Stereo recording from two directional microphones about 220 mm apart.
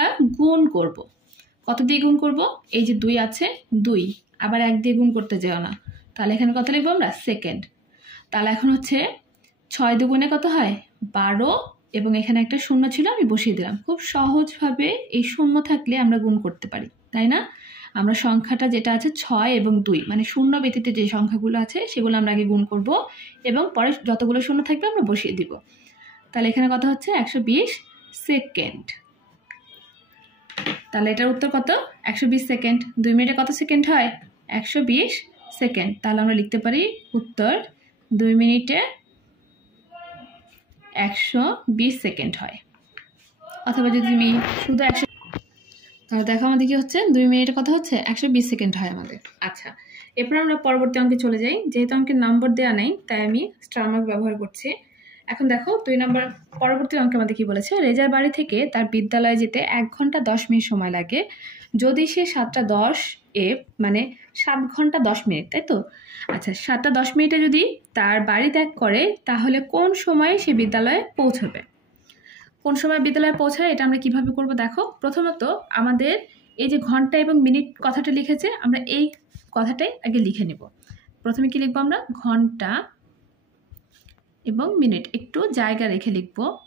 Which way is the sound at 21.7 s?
45° right (ahead or behind).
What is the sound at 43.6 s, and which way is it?
Speech, 45° right (ahead or behind).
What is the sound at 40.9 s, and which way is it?
Speech, 50° right (ahead or behind).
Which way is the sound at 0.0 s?
50° right (ahead or behind).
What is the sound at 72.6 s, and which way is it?
A woman's voice, 60° right (ahead or behind).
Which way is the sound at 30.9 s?
45° right (ahead or behind).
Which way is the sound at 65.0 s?
35° right (ahead or behind).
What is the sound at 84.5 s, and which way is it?
A woman's voice, 75° right (ahead or behind).